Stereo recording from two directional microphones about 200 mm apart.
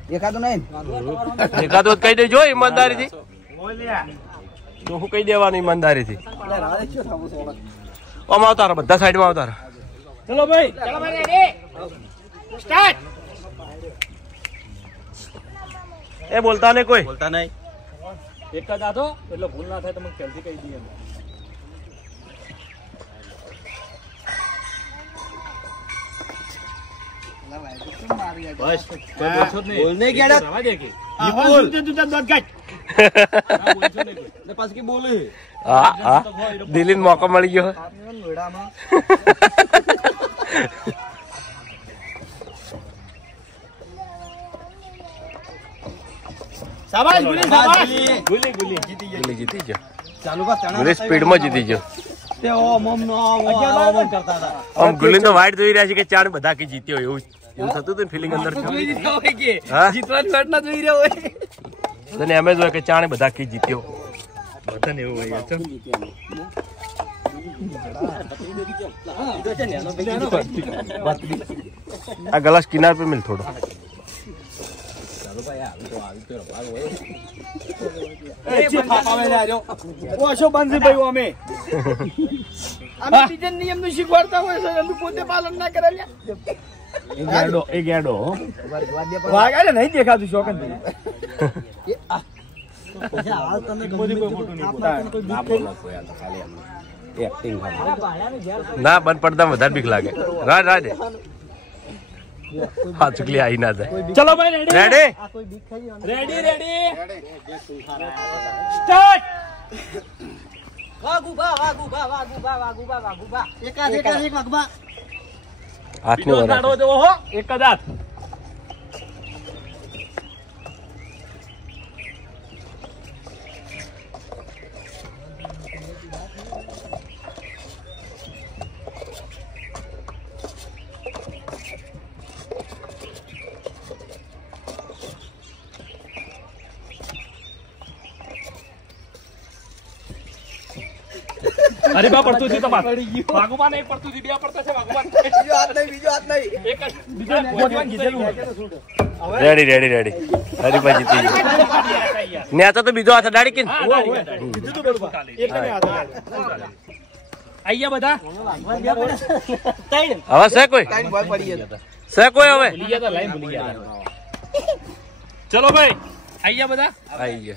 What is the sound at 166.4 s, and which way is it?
Speech, 60° right (ahead or behind).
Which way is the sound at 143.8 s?
60° right (ahead or behind).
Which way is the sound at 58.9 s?
55° right (ahead or behind).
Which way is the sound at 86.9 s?
15° left (ahead or behind).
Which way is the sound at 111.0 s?
20° left (ahead or behind).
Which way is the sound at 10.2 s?
15° left (ahead or behind).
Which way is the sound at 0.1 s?
10° left (ahead or behind).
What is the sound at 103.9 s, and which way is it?
Speech, 15° left (ahead or behind).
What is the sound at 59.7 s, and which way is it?
A man's voice, 10° right (ahead or behind).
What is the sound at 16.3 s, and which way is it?
Speech, 15° right (ahead or behind).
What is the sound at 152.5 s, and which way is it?
Speech, 5° right (ahead or behind).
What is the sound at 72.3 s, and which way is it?
Speech, 15° right (ahead or behind).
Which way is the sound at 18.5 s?
15° left (ahead or behind).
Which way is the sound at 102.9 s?
5° right (ahead or behind).